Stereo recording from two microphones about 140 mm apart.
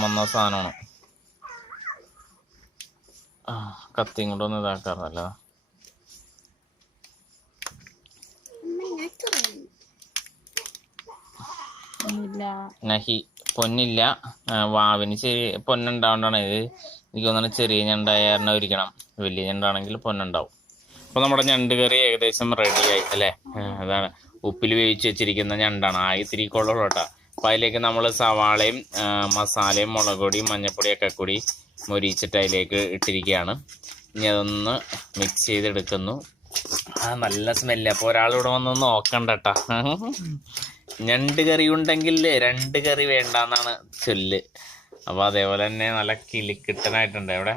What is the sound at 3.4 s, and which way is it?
Speech, 10° left (ahead or behind).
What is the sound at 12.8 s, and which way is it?
Speech, 10° left (ahead or behind).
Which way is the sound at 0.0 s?
10° left (ahead or behind).